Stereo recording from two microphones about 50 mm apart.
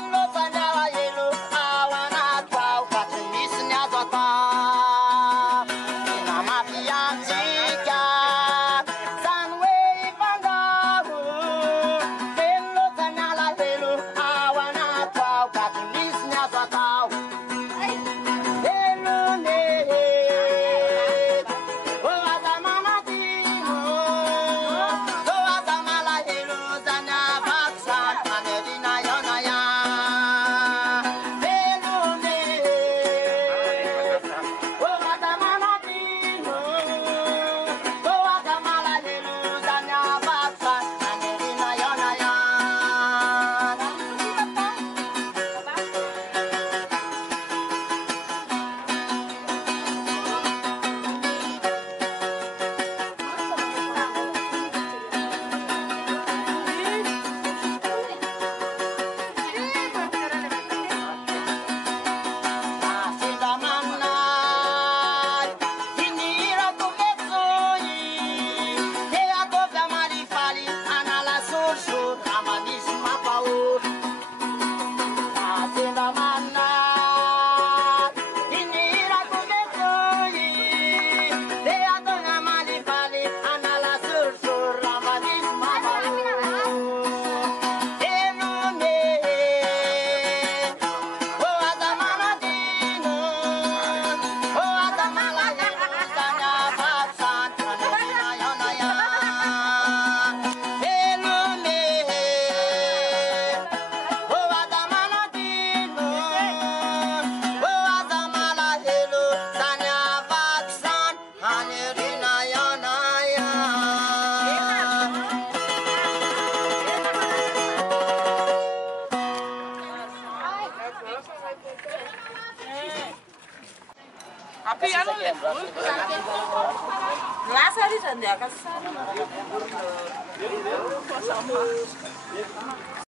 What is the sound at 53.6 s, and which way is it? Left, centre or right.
Music, centre.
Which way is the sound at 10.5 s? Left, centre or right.
Left.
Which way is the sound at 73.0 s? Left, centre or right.
Centre.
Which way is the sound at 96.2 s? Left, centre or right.
Centre.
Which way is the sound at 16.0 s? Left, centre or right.
Left.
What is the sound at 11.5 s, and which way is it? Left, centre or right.
Music, centre.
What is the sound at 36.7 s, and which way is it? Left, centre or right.
Music, right.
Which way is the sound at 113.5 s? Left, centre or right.
Centre.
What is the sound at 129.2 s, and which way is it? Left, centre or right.
Speech, centre.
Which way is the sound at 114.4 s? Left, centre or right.
Left.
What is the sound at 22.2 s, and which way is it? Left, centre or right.
Music, left.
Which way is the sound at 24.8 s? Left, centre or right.
Centre.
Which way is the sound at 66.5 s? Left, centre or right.
Centre.